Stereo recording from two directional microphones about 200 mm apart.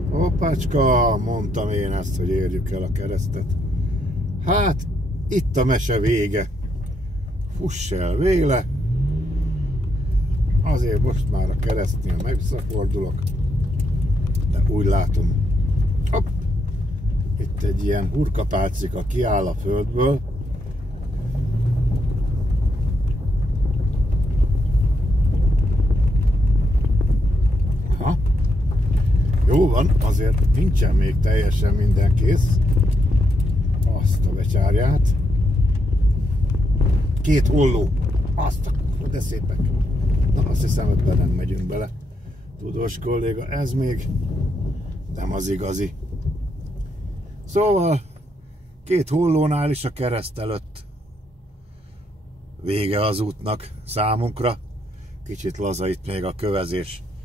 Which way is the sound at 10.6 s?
40° right (ahead or behind).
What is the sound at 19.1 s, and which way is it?
Speech, 40° right (ahead or behind).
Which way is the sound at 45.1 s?
40° right (ahead or behind).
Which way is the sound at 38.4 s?
40° right (ahead or behind).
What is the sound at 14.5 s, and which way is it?
Speech, 40° right (ahead or behind).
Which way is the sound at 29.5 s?
40° right (ahead or behind).